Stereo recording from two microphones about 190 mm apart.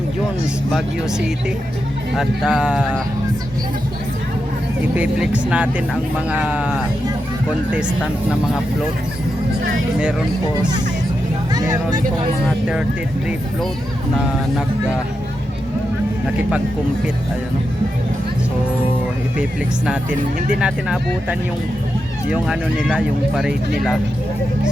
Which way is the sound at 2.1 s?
5° right (ahead or behind).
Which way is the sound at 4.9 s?
5° right (ahead or behind).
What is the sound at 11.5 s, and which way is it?
Speech, 20° right (ahead or behind).